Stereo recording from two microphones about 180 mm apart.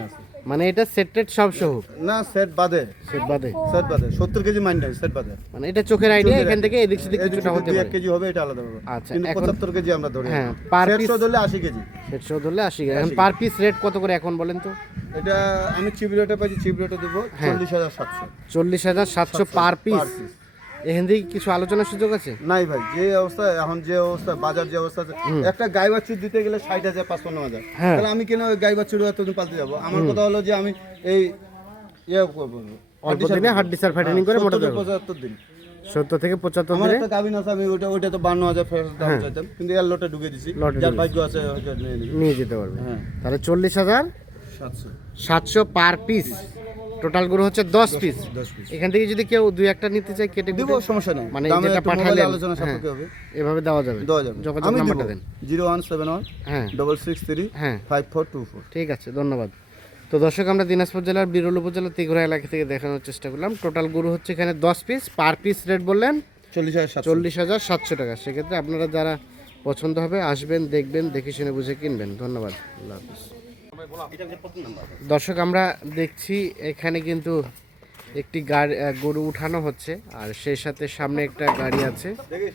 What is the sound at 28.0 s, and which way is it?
A man's voice, 60° right (ahead or behind).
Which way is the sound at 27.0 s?
35° right (ahead or behind).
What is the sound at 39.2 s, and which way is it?
Speech, 25° right (ahead or behind).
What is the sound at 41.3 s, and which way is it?
Speech, 25° right (ahead or behind).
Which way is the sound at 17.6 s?
25° right (ahead or behind).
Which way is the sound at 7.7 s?
25° right (ahead or behind).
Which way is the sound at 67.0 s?
Centre (ahead or behind).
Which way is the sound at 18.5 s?
Centre (ahead or behind).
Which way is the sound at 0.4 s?
5° left (ahead or behind).